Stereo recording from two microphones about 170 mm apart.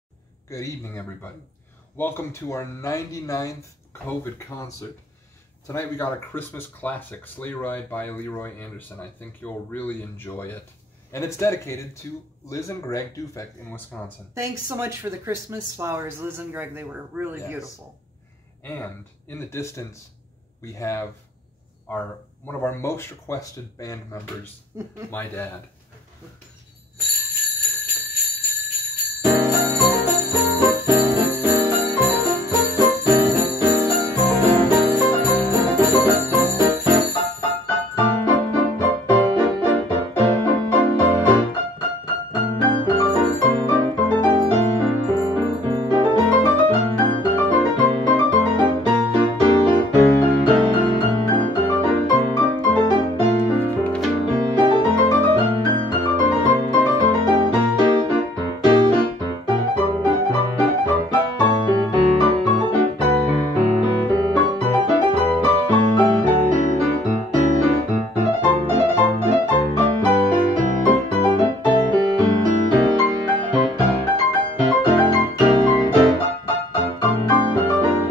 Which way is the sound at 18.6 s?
10° left (ahead or behind).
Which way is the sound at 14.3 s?
15° right (ahead or behind).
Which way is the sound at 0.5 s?
20° left (ahead or behind).